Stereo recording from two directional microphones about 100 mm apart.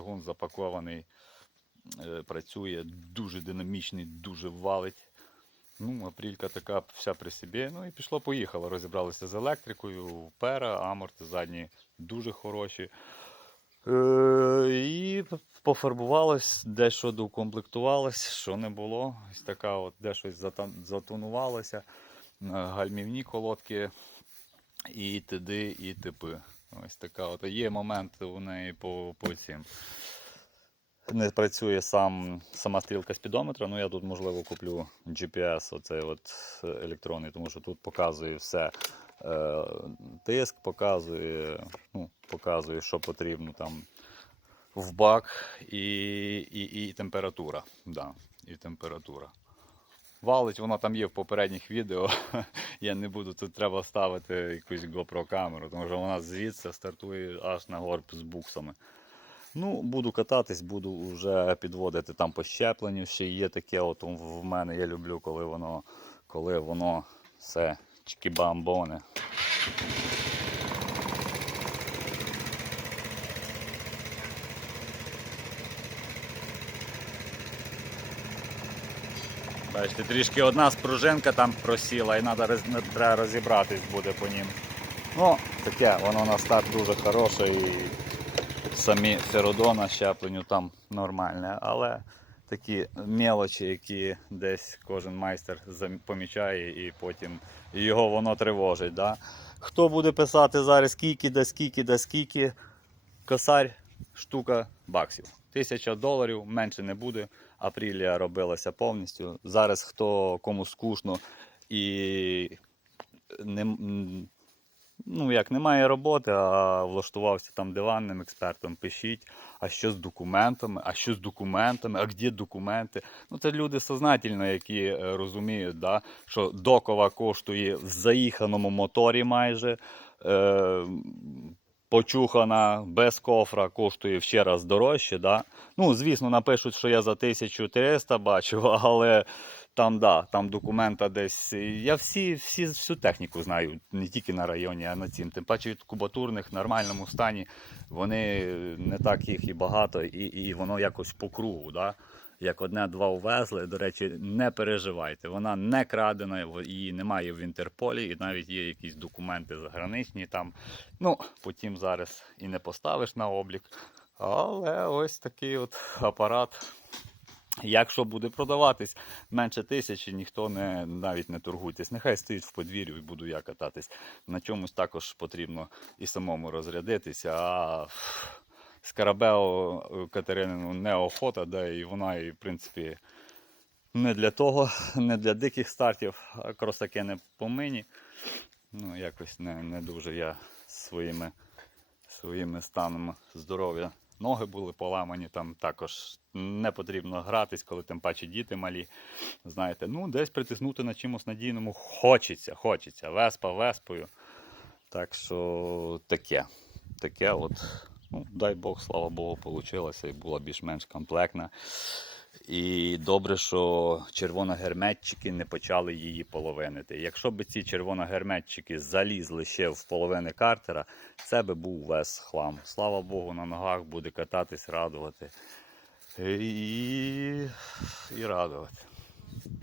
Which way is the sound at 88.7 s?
65° left (ahead or behind).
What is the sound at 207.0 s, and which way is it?
Speech, 45° left (ahead or behind).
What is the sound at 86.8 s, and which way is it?
Speech, 60° left (ahead or behind).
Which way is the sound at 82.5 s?
20° left (ahead or behind).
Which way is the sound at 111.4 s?
15° left (ahead or behind).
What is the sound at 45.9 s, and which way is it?
Speech, 15° left (ahead or behind).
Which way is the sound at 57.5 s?
Centre (ahead or behind).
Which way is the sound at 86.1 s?
5° left (ahead or behind).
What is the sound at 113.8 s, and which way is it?
Speech, 25° left (ahead or behind).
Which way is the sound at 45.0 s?
15° left (ahead or behind).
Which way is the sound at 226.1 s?
10° left (ahead or behind).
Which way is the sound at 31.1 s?
35° left (ahead or behind).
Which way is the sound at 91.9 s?
25° left (ahead or behind).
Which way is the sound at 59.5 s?
30° left (ahead or behind).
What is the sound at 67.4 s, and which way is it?
Speech, 45° left (ahead or behind).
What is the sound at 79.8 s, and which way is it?
Speech, 5° left (ahead or behind).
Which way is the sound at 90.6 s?
20° left (ahead or behind).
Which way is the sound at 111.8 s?
5° left (ahead or behind).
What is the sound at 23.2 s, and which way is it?
Speech, 15° left (ahead or behind).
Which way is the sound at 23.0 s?
15° left (ahead or behind).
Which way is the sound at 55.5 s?
25° left (ahead or behind).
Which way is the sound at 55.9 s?
Centre (ahead or behind).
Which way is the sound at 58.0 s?
20° left (ahead or behind).